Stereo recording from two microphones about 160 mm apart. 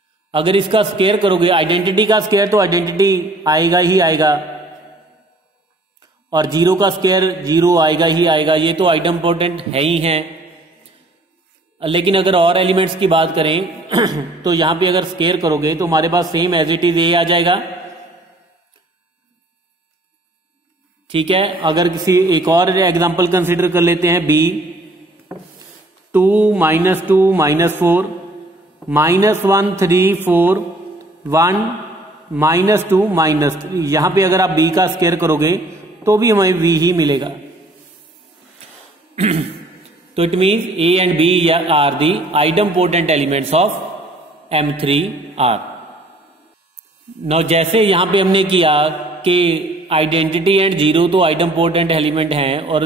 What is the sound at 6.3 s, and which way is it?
A man's voice, 25° right (ahead or behind).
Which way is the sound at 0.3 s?
35° right (ahead or behind).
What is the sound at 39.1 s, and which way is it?
Throat clearing, 40° right (ahead or behind).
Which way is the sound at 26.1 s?
10° right (ahead or behind).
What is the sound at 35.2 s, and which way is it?
A man's voice, 20° right (ahead or behind).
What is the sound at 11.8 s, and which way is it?
Speech, 35° right (ahead or behind).